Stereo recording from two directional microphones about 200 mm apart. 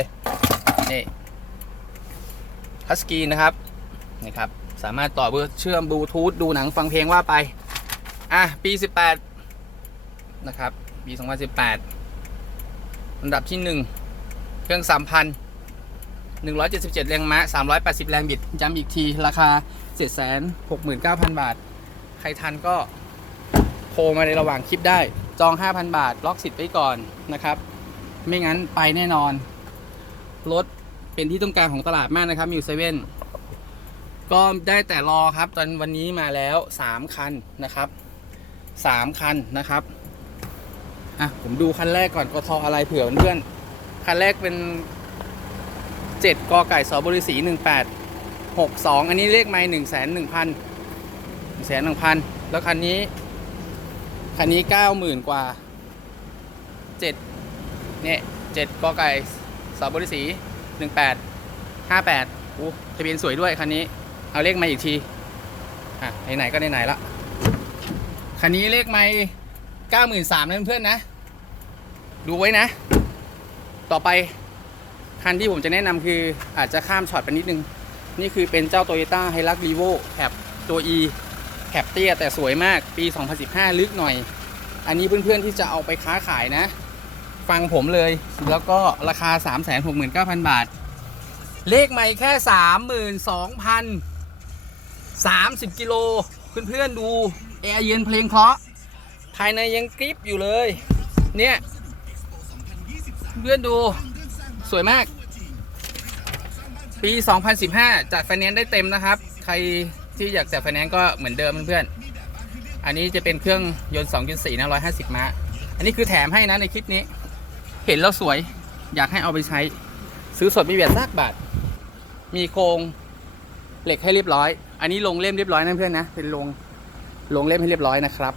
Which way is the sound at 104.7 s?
30° right (ahead or behind).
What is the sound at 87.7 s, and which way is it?
Speech, 15° left (ahead or behind).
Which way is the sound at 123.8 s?
25° left (ahead or behind).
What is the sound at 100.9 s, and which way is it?
Basketball bounce, 10° right (ahead or behind).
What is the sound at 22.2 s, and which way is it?
Speech, centre (ahead or behind).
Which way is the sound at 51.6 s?
10° left (ahead or behind).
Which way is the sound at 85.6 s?
15° left (ahead or behind).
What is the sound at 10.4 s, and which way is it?
Speech, 5° right (ahead or behind).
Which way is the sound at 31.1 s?
30° right (ahead or behind).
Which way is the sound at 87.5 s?
35° left (ahead or behind).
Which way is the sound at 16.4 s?
5° right (ahead or behind).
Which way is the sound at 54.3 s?
20° left (ahead or behind).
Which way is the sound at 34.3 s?
45° left (ahead or behind).